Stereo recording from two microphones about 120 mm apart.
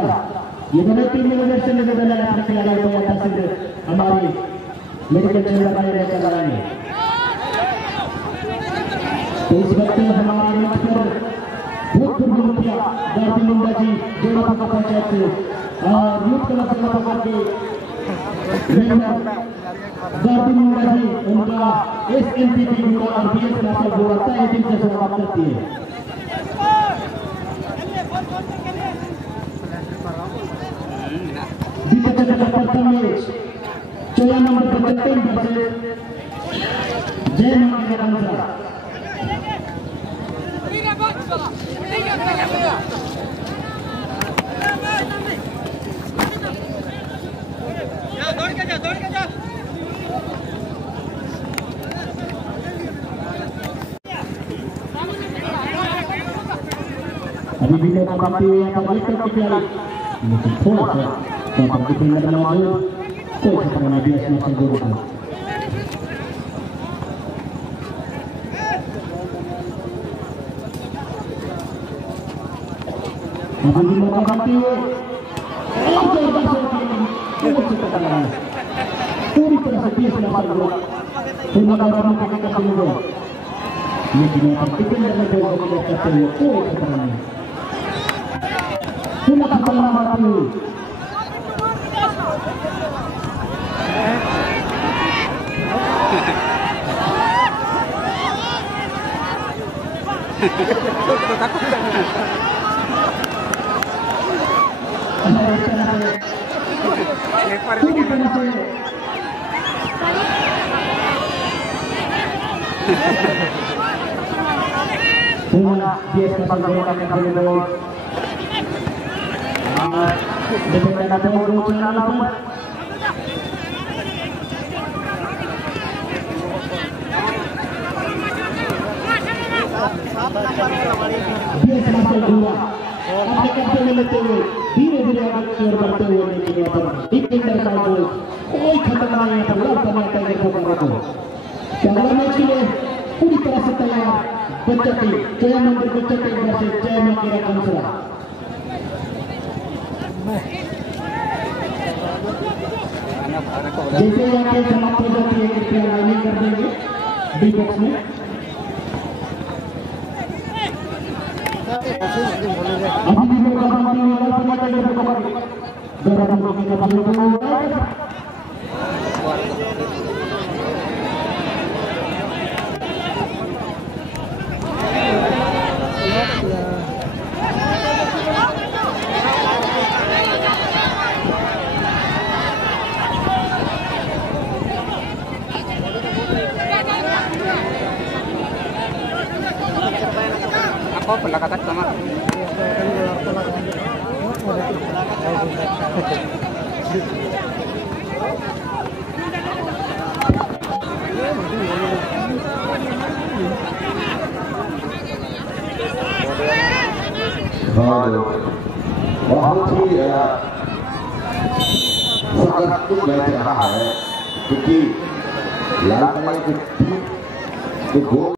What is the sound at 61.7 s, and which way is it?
A man's voice, 40° left (ahead or behind).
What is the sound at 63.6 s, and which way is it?
A man's voice, 45° left (ahead or behind).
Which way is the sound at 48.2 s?
10° right (ahead or behind).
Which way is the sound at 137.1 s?
40° left (ahead or behind).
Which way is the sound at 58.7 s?
20° left (ahead or behind).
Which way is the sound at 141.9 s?
40° left (ahead or behind).